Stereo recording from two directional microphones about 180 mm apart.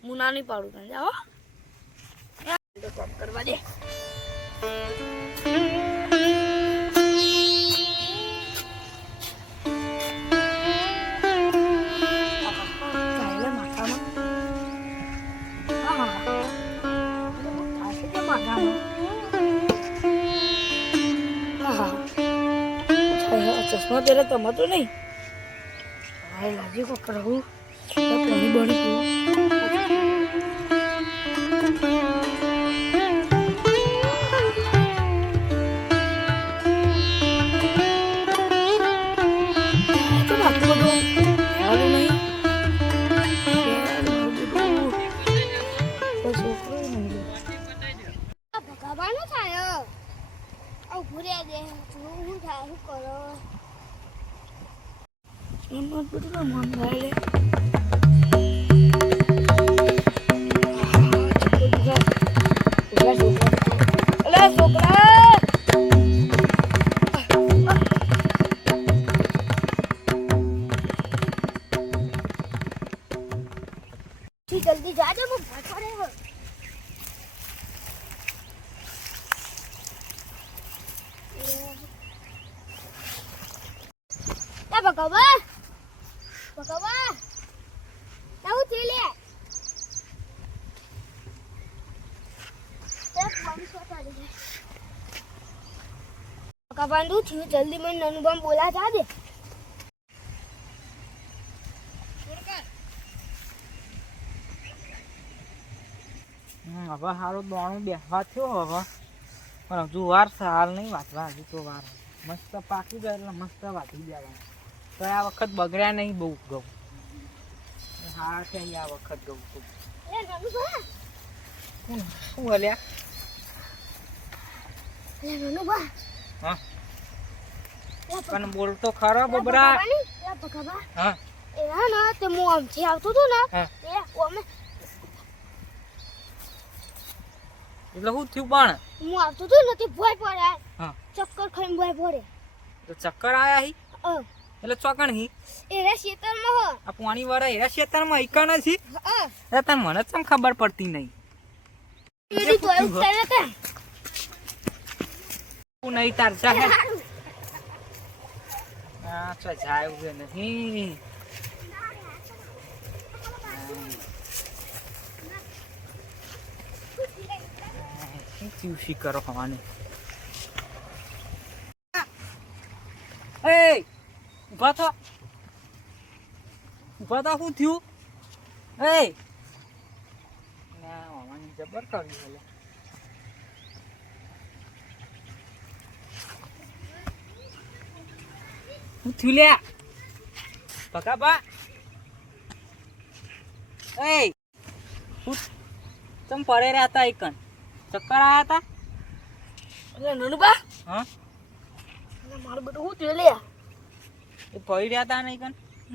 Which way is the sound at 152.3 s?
Centre (ahead or behind).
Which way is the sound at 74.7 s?
15° right (ahead or behind).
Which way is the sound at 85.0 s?
20° left (ahead or behind).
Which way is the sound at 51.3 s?
25° left (ahead or behind).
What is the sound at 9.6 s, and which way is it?
Music, centre (ahead or behind).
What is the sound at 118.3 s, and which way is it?
Speech, 15° left (ahead or behind).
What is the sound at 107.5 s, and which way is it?
Speech, 10° right (ahead or behind).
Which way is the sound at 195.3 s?
25° left (ahead or behind).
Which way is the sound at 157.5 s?
35° right (ahead or behind).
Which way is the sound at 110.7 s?
15° left (ahead or behind).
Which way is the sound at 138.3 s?
25° left (ahead or behind).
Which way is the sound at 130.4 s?
5° left (ahead or behind).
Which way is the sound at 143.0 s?
25° left (ahead or behind).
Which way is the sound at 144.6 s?
25° left (ahead or behind).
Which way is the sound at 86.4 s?
5° right (ahead or behind).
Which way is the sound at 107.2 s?
5° left (ahead or behind).